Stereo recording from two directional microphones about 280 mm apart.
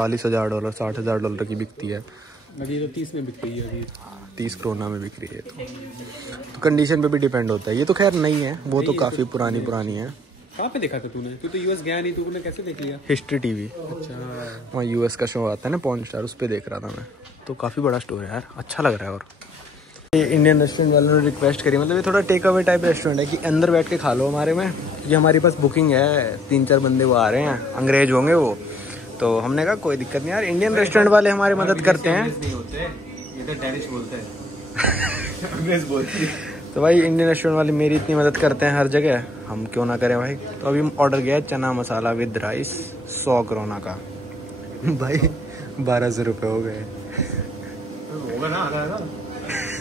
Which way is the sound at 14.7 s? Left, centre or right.
Centre.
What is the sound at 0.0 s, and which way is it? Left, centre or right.
A man's voice, centre.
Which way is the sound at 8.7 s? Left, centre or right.
Centre.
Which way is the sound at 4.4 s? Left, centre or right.
Centre.